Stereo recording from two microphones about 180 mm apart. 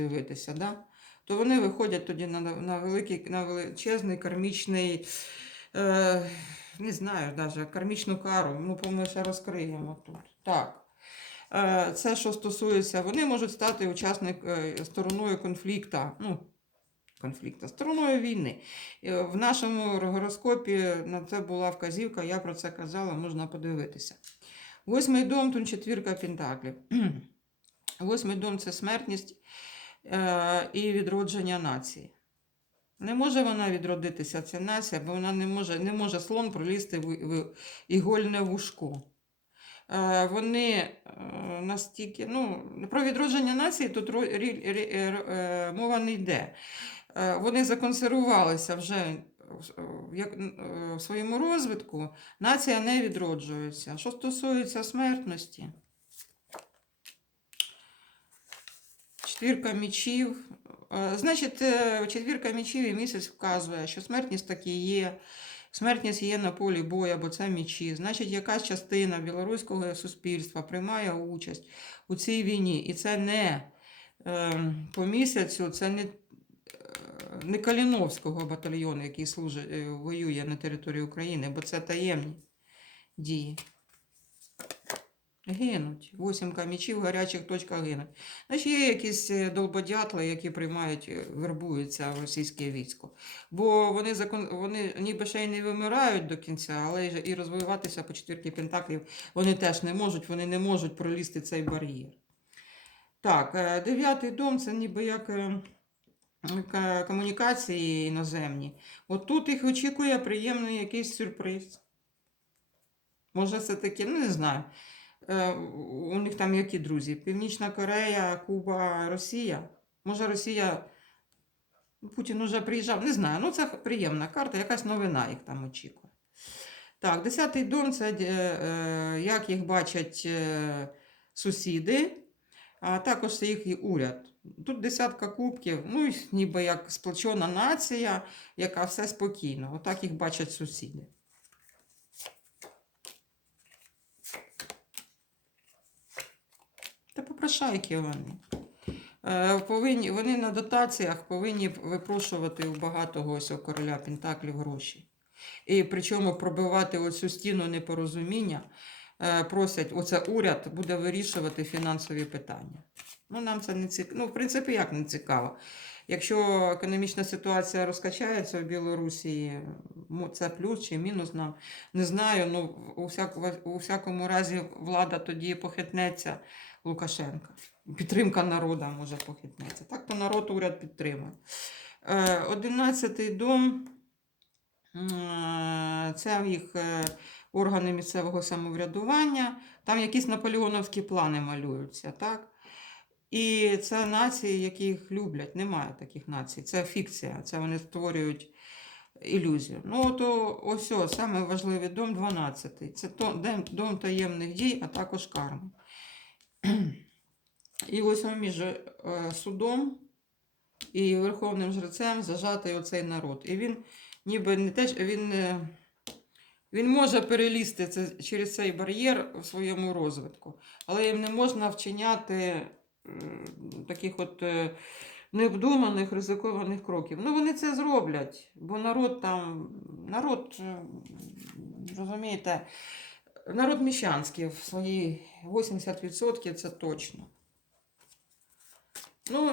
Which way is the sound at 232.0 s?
35° left (ahead or behind).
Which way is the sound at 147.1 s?
45° left (ahead or behind).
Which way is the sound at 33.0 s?
50° left (ahead or behind).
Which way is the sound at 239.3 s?
25° left (ahead or behind).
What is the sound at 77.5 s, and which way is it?
Speech, 50° left (ahead or behind).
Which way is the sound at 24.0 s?
45° left (ahead or behind).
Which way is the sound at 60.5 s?
50° left (ahead or behind).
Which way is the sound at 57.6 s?
50° left (ahead or behind).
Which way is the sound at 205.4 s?
50° left (ahead or behind).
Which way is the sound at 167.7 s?
50° left (ahead or behind).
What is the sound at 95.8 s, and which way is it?
Speech, 55° left (ahead or behind).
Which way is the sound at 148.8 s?
50° left (ahead or behind).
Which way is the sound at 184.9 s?
45° left (ahead or behind).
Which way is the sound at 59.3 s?
50° left (ahead or behind).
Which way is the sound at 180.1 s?
45° left (ahead or behind).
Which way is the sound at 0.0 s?
50° left (ahead or behind).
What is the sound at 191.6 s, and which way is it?
Speech, 45° left (ahead or behind).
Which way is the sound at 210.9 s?
50° left (ahead or behind).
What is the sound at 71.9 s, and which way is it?
Speech, 50° left (ahead or behind).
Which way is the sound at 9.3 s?
45° left (ahead or behind).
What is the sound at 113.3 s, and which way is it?
Speech, 45° left (ahead or behind).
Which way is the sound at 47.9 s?
50° left (ahead or behind).